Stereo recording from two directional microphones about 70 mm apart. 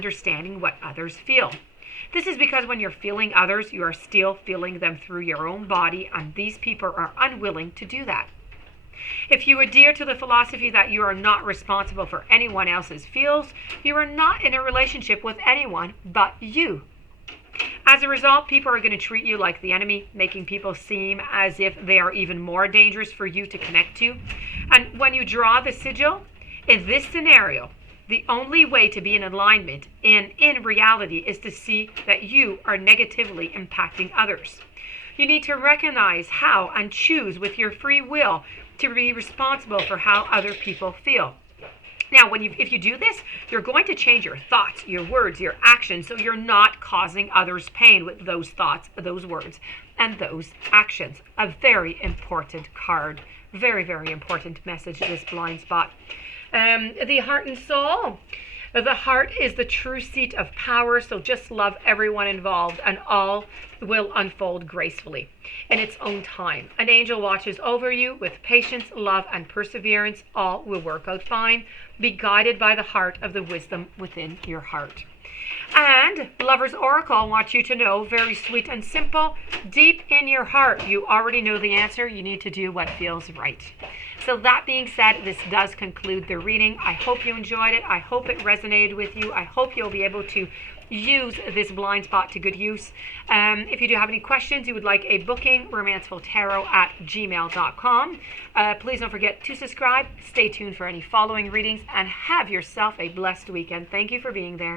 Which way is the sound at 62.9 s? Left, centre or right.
Centre.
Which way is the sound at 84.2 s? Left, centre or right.
Left.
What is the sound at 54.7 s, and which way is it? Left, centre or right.
Chopping, left.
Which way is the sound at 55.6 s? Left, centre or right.
Left.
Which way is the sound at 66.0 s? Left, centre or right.
Left.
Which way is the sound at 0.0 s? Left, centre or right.
Left.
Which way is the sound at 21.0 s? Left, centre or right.
Left.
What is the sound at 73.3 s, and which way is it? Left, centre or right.
A woman's voice, left.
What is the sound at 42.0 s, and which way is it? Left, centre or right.
Speech, left.